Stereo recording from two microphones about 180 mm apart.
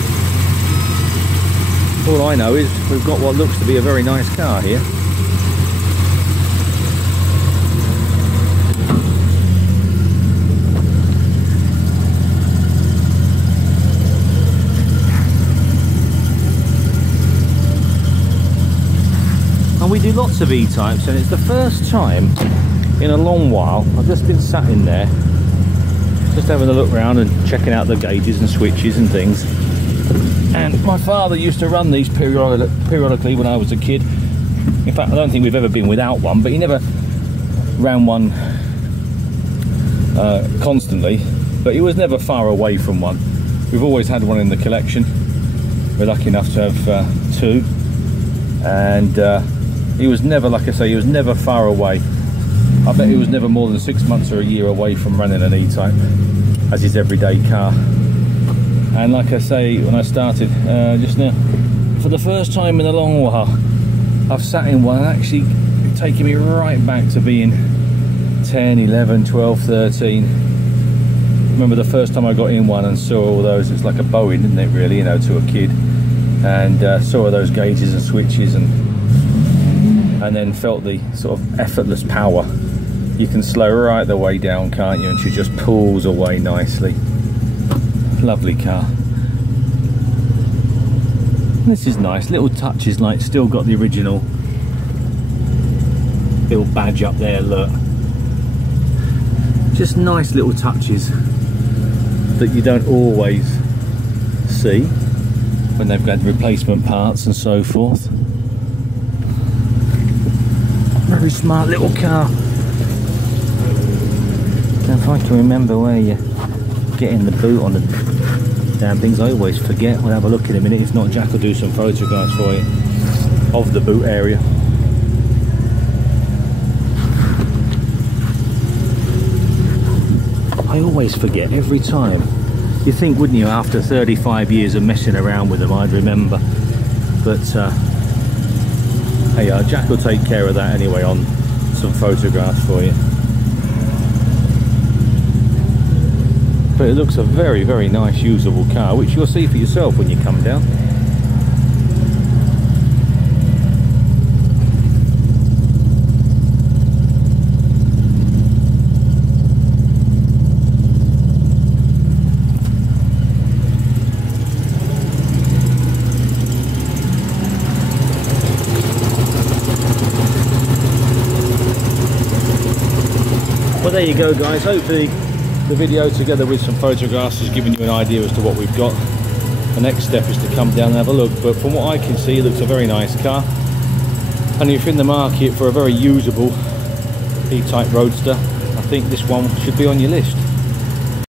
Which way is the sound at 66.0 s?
40° right (ahead or behind).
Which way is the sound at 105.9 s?
35° right (ahead or behind).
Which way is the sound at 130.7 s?
30° right (ahead or behind).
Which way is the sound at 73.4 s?
15° right (ahead or behind).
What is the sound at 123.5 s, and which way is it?
Speech, 20° right (ahead or behind).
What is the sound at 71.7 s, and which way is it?
Speech, 30° right (ahead or behind).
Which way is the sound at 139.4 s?
10° right (ahead or behind).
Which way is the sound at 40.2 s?
30° right (ahead or behind).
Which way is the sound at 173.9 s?
10° right (ahead or behind).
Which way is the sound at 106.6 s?
50° right (ahead or behind).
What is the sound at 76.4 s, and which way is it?
Speech, 5° right (ahead or behind).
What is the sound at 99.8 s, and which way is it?
Speech, 15° right (ahead or behind).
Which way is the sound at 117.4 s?
15° right (ahead or behind).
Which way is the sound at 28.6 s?
5° right (ahead or behind).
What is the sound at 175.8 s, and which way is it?
Speech, 20° right (ahead or behind).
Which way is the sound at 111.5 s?
5° right (ahead or behind).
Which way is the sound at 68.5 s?
25° right (ahead or behind).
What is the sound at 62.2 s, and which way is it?
Speech, 45° right (ahead or behind).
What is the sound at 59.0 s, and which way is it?
Speech, 35° right (ahead or behind).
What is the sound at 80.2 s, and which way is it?
Speech, 25° right (ahead or behind).